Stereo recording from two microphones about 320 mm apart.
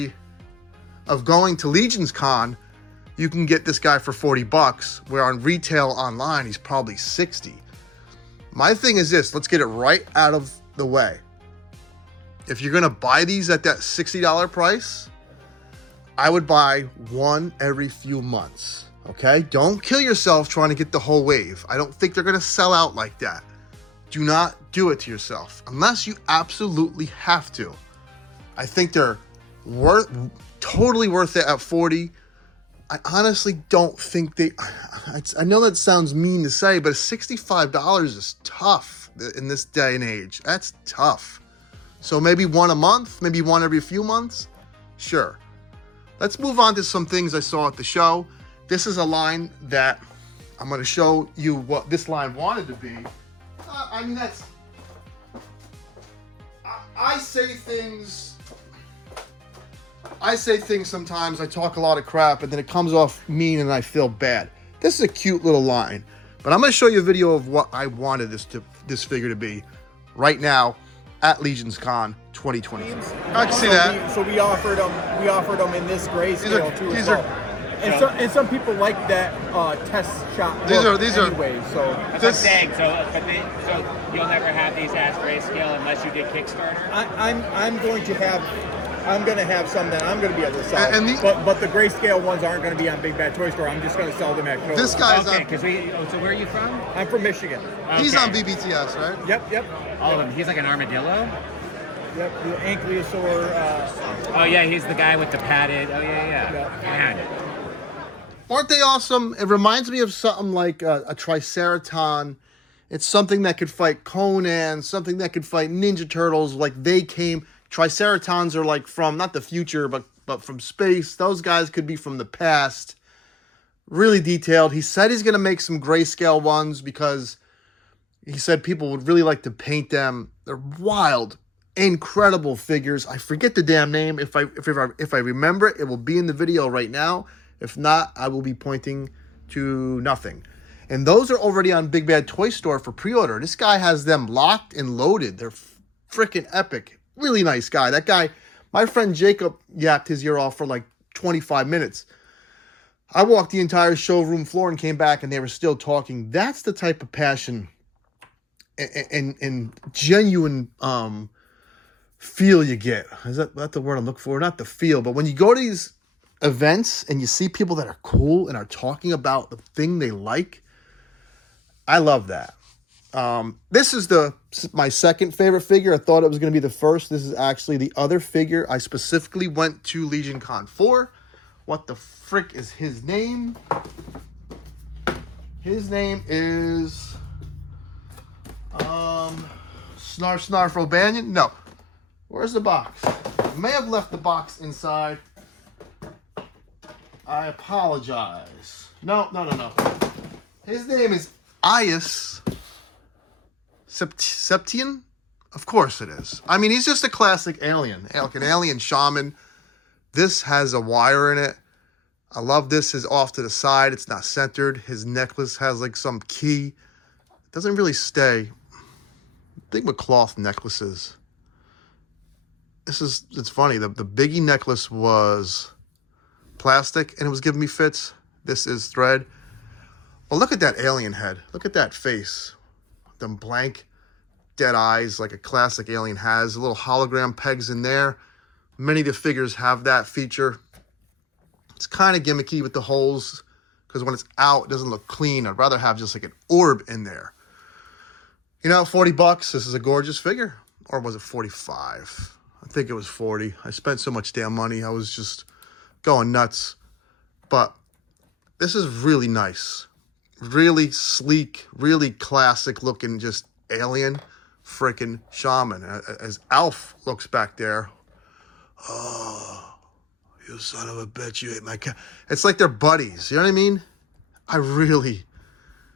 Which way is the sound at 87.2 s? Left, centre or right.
Centre.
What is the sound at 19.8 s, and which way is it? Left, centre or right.
Speech, centre.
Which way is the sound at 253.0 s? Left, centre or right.
Centre.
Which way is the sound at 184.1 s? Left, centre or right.
Centre.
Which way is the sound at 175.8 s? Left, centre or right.
Left.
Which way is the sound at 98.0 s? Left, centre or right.
Centre.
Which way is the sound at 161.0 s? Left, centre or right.
Centre.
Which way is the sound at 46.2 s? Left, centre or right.
Centre.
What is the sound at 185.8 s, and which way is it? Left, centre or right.
Speech, centre.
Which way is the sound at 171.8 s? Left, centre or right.
Centre.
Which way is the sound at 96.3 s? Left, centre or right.
Left.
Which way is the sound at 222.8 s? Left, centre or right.
Centre.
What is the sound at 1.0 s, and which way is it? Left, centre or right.
Speech, centre.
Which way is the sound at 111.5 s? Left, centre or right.
Centre.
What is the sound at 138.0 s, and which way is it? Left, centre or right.
Speech, centre.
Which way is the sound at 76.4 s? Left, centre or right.
Centre.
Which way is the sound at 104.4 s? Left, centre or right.
Left.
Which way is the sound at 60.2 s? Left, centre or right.
Centre.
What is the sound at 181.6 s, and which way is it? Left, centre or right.
Speech, centre.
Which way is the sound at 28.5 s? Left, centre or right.
Centre.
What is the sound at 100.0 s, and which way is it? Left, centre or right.
Speech, left.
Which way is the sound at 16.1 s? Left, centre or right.
Centre.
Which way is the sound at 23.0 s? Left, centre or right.
Centre.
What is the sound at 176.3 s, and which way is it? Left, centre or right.
Speech, centre.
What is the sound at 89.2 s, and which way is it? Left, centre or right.
Speech, centre.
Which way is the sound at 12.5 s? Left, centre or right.
Centre.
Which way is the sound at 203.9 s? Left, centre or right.
Centre.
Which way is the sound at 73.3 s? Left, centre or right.
Centre.